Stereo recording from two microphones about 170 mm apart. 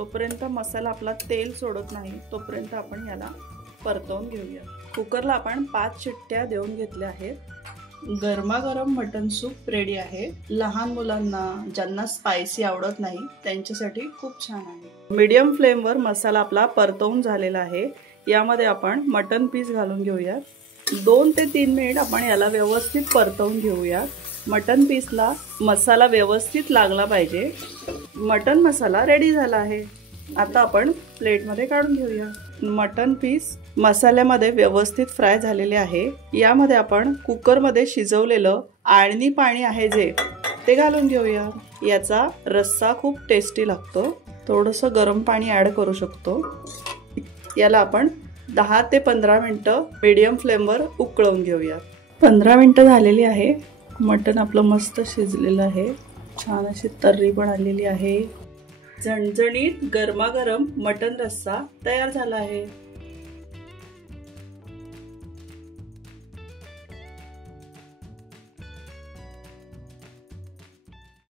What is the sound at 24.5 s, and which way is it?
Speech, 50° right (ahead or behind).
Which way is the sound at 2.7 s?
50° right (ahead or behind).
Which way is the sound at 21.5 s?
50° right (ahead or behind).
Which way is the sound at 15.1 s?
60° right (ahead or behind).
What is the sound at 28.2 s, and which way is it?
Speech, 45° right (ahead or behind).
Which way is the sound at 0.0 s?
45° right (ahead or behind).